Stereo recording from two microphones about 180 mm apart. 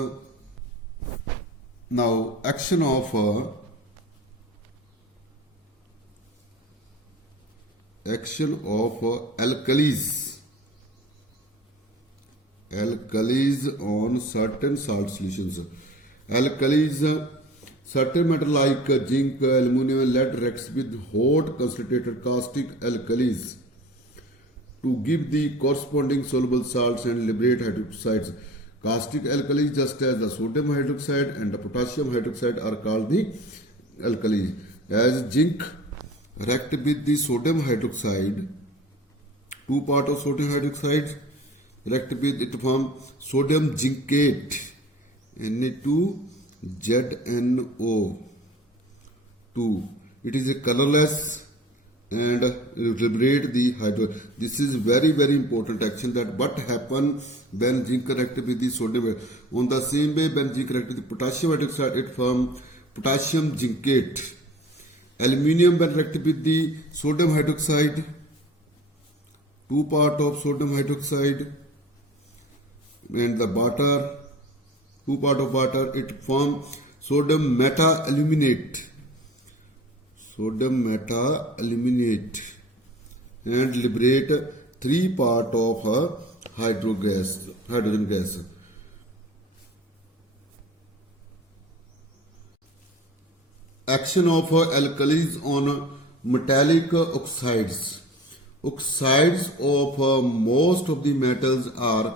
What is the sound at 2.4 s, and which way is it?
A man's voice, 50° left (ahead or behind).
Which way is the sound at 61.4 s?
40° left (ahead or behind).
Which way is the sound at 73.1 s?
45° left (ahead or behind).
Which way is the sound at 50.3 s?
45° left (ahead or behind).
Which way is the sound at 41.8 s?
40° left (ahead or behind).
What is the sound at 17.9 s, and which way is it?
A man's voice, 45° left (ahead or behind).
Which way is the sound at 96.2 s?
35° left (ahead or behind).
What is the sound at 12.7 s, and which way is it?
A man's voice, 45° left (ahead or behind).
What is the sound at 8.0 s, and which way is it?
A man's voice, 45° left (ahead or behind).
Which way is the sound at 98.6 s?
30° left (ahead or behind).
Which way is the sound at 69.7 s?
45° left (ahead or behind).